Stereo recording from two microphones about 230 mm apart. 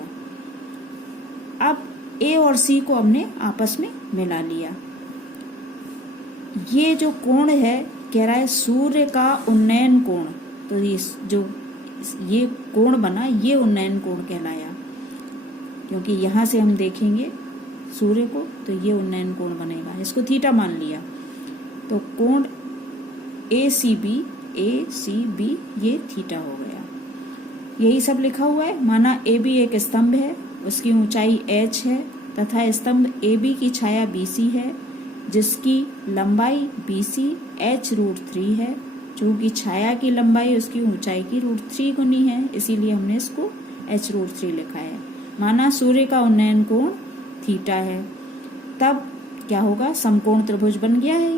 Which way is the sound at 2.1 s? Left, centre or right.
Left.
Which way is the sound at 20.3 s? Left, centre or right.
Left.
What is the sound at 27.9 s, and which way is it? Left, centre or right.
A woman's voice, left.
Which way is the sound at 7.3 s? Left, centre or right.
Left.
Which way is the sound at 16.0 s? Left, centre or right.
Left.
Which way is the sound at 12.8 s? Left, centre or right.
Left.